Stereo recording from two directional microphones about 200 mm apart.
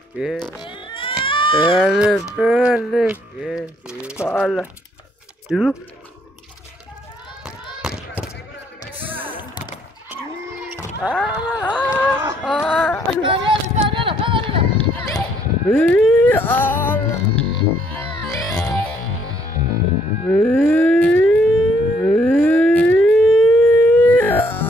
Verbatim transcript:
Yeah. Yeah. Salah. Dulu. Ah. Ah. Eh, Allah. Eh.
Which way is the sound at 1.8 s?
5° right (ahead or behind).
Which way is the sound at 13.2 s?
25° right (ahead or behind).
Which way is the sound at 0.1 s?
5° right (ahead or behind).